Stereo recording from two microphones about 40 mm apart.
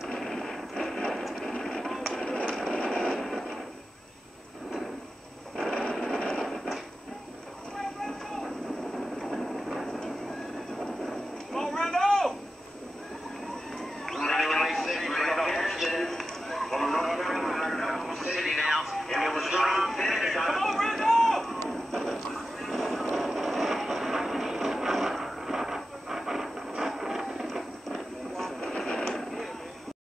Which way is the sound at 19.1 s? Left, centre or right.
Centre.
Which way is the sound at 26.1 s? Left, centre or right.
Centre.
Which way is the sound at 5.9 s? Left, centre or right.
Centre.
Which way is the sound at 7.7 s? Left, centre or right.
Centre.